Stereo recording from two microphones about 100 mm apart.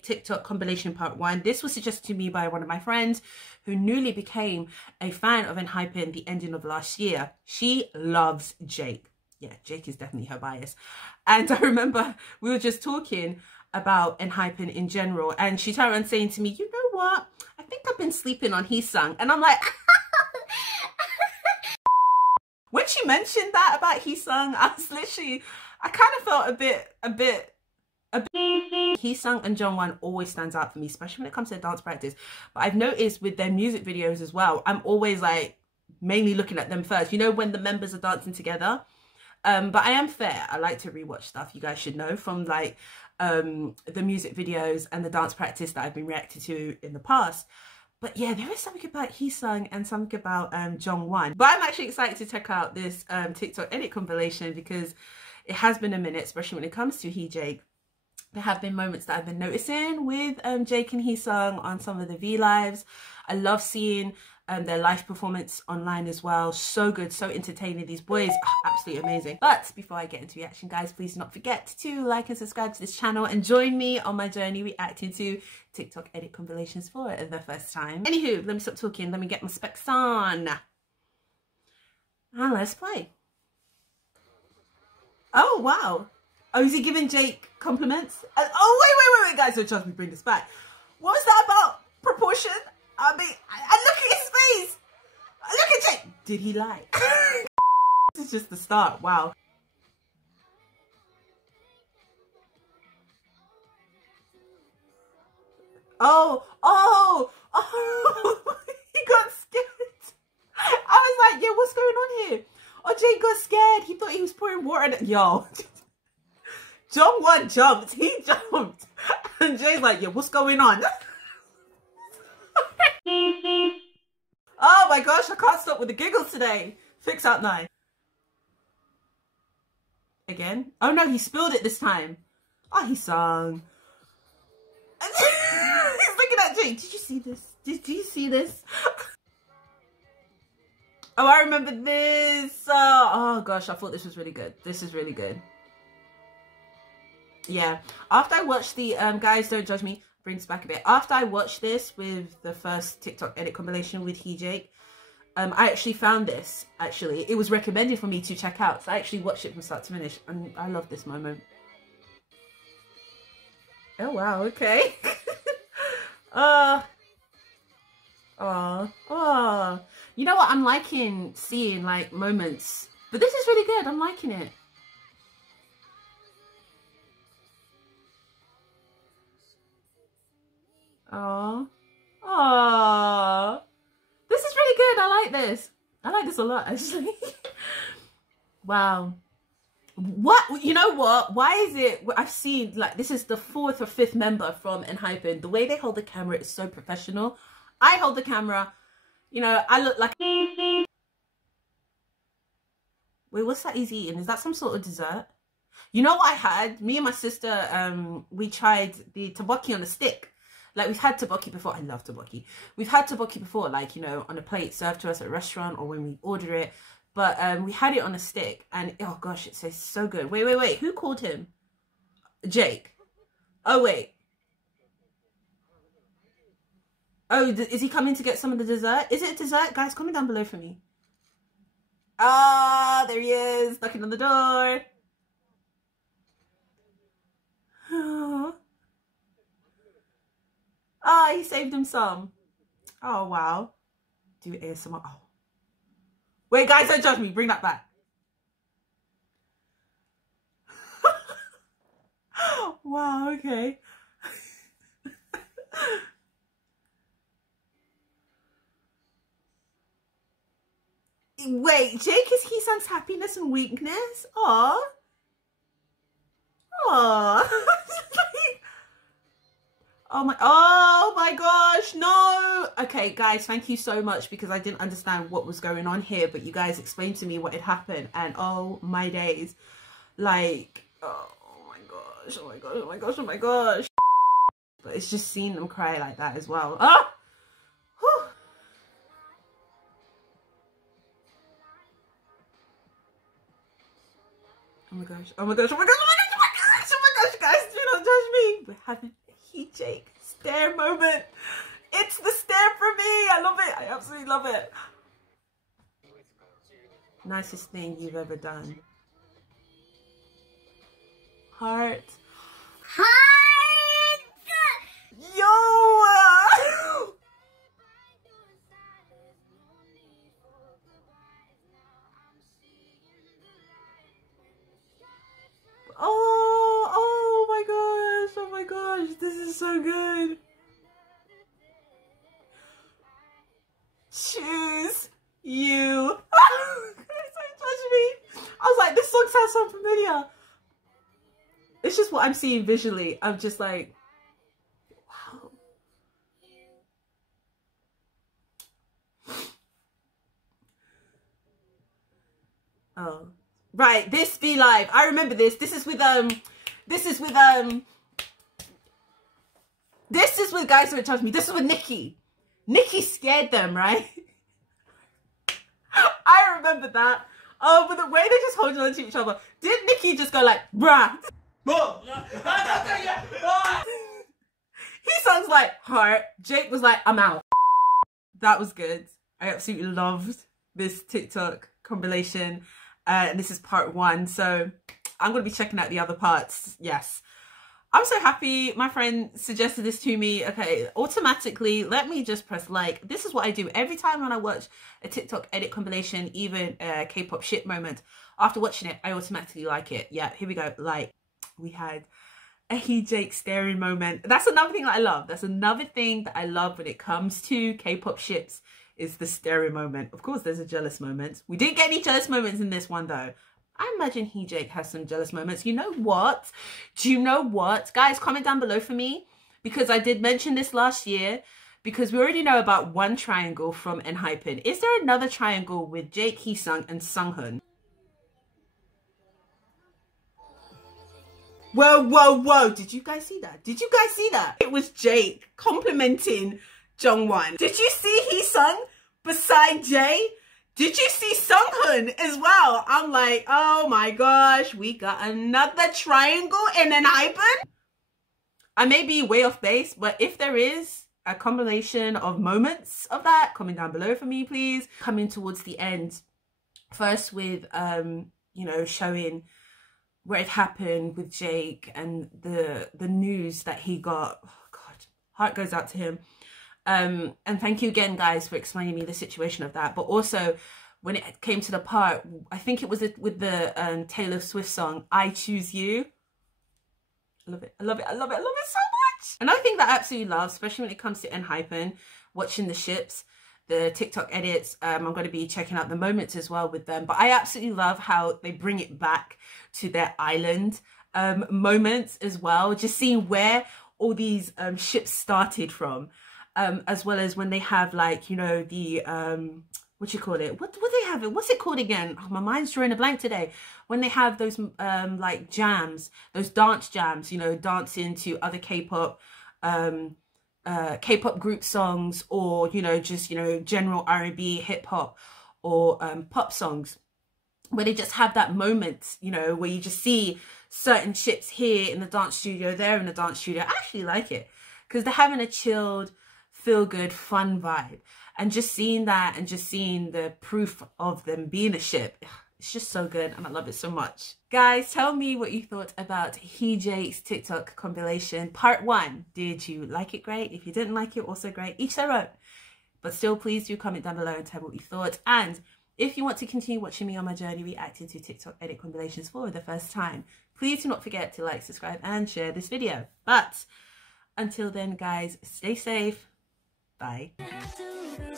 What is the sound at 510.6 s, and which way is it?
Speech, 10° left (ahead or behind).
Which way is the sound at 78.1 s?
5° left (ahead or behind).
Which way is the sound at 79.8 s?
5° left (ahead or behind).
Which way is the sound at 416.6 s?
5° left (ahead or behind).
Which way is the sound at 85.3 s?
35° left (ahead or behind).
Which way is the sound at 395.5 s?
15° left (ahead or behind).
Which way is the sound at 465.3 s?
15° left (ahead or behind).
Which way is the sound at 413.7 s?
5° left (ahead or behind).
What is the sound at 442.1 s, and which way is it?
Speech, centre (ahead or behind).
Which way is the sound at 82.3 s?
20° left (ahead or behind).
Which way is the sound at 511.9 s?
10° left (ahead or behind).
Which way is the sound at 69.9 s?
20° left (ahead or behind).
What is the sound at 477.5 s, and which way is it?
Speech, 20° left (ahead or behind).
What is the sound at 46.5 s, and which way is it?
Speech, 15° left (ahead or behind).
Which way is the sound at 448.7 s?
15° left (ahead or behind).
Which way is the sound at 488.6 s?
15° left (ahead or behind).